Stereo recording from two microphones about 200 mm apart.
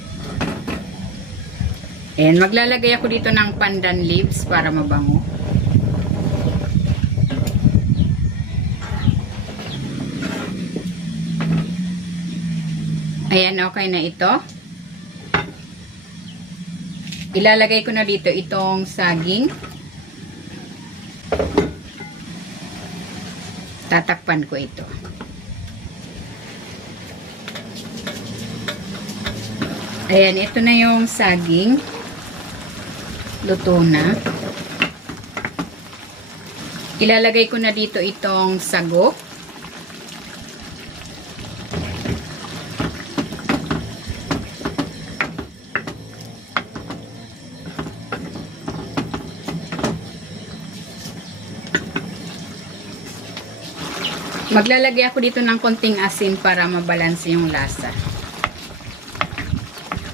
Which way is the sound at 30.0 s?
60° right (ahead or behind).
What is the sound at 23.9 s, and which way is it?
Speech, 60° right (ahead or behind).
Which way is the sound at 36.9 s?
60° right (ahead or behind).